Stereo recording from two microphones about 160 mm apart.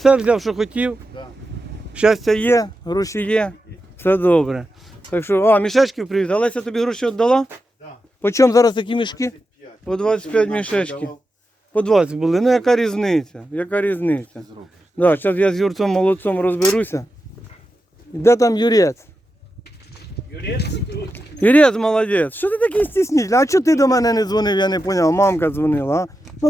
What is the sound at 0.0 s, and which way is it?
Speech, 5° right (ahead or behind).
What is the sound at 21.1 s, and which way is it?
Speech, 10° left (ahead or behind).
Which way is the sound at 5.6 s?
Centre (ahead or behind).